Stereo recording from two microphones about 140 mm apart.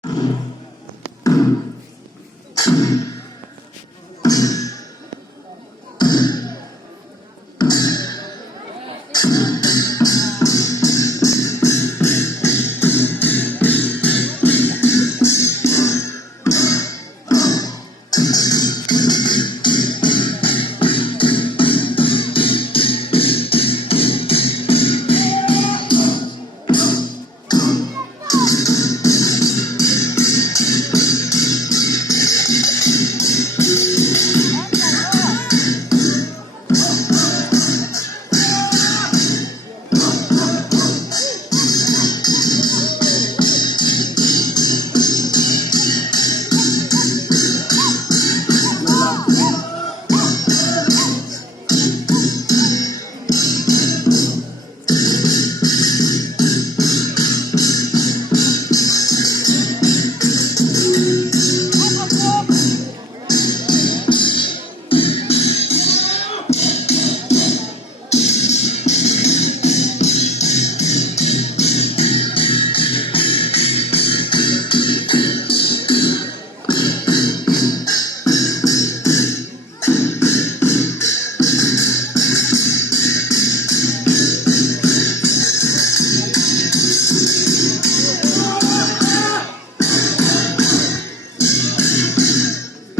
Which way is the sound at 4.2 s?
25° left (ahead or behind).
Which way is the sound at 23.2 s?
40° left (ahead or behind).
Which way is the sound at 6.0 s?
30° left (ahead or behind).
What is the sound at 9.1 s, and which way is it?
Music, 30° left (ahead or behind).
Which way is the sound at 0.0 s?
30° left (ahead or behind).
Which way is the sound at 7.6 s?
30° left (ahead or behind).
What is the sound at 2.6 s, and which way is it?
Beatboxing, 25° left (ahead or behind).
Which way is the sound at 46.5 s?
30° left (ahead or behind).